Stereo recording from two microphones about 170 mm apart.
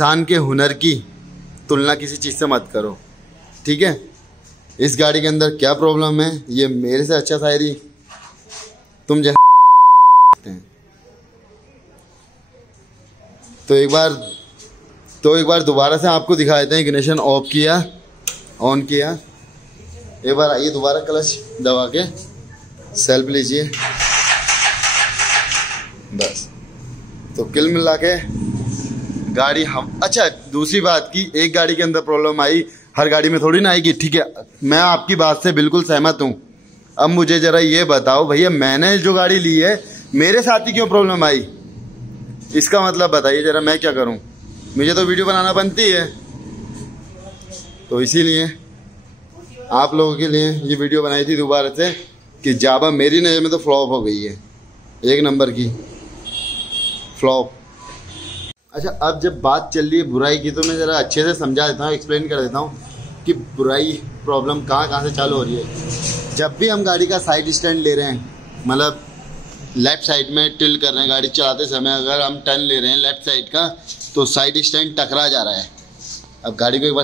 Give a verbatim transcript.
इंसान के हुनर की तुलना किसी चीज़ से मत करो, ठीक है। इस गाड़ी के अंदर क्या प्रॉब्लम है, ये मेरे से अच्छा शायरी तुम जैसे हैं। तो एक बार तो एक बार दोबारा से आपको दिखा देते हैं। इग्निशन ऑफ किया, ऑन किया, एक बार आइए दोबारा क्लच दबा के सेल्फ लीजिए, बस। तो कुल मिला के गाड़ी हम अच्छा दूसरी बात की, एक गाड़ी के अंदर प्रॉब्लम आई, हर गाड़ी में थोड़ी ना आएगी, ठीक है। मैं आपकी बात से बिल्कुल सहमत हूँ। अब मुझे जरा ये बताओ भैया, मैंने जो गाड़ी ली है मेरे साथ ही क्यों प्रॉब्लम आई, इसका मतलब बताइए जरा, मैं क्या करूँ, मुझे तो वीडियो बनाना बनती है। तो इसीलिए आप लोगों के लिए ये वीडियो बनाई थी दोबारा से कि जावा मेरी नज़र में तो फ्लॉप हो गई है, एक नंबर की फ्लॉप। अच्छा, अब जब बात चल रही है बुराई की, तो मैं ज़रा अच्छे से समझा देता हूँ, एक्सप्लेन कर देता हूँ कि बुराई प्रॉब्लम कहाँ कहाँ से चालू हो रही है। जब भी हम गाड़ी का साइड स्टैंड ले रहे हैं, मतलब लेफ़्ट साइड में टिल कर रहे हैं गाड़ी चलाते समय, अगर हम टर्न ले रहे हैं लेफ़्ट साइड का, तो साइड स्टैंड टकरा जा रहा है। अब गाड़ी को एक बार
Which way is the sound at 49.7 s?
10° left (ahead or behind).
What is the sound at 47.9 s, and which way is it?
A man's voice, 10° left (ahead or behind).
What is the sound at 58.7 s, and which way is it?
A man's voice, 10° right (ahead or behind).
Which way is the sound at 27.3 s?
20° left (ahead or behind).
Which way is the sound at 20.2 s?
15° left (ahead or behind).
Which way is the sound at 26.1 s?
15° left (ahead or behind).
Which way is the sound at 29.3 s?
Centre (ahead or behind).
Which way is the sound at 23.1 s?
20° left (ahead or behind).